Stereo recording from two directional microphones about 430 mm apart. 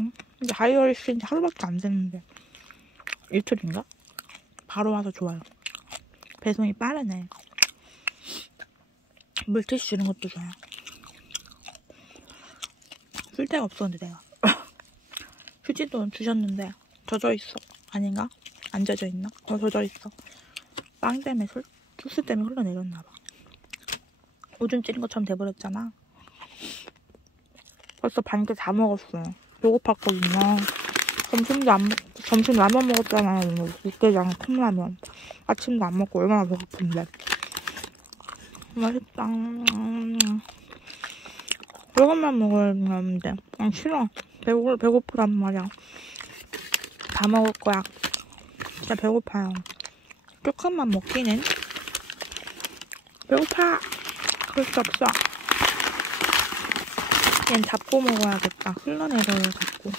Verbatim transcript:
근데 하이어리 시킨 지 하루밖에 안 됐는데 이틀인가? 바로 와서 좋아요. 배송이 빠르네. 물티슈 주는 것도 좋아요. 쓸 데가 없었는데 내가 휴지도 주셨는데 젖어있어. 아닌가? 안 젖어있나? 어, 젖어있어. 빵 때문에 술, 주스 때문에 흘러내렸나봐. 오줌 찌린 것처럼 돼버렸잖아. 벌써 반개 다 먹었어요. 배고팠거든요. 점심도 안 먹, 점심 라면 먹었잖아요. 육개장 컵라면. 아침도 안 먹고 얼마나 배고픈데. 맛있다. 이것만 먹어야 되는데. 아, 싫어. 배고, 배고프단 말이야. 다 먹을 거야. 진짜 배고파요. 조금만 먹기는. 배고파. 그럴 수 없어. 얜 잡고 먹어야겠다. 흘러내려요, 자꾸.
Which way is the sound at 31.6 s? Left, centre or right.
Centre.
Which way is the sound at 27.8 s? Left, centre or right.
Centre.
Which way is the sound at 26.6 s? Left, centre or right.
Centre.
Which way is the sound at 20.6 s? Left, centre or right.
Centre.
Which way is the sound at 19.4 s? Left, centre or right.
Left.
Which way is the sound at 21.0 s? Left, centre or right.
Centre.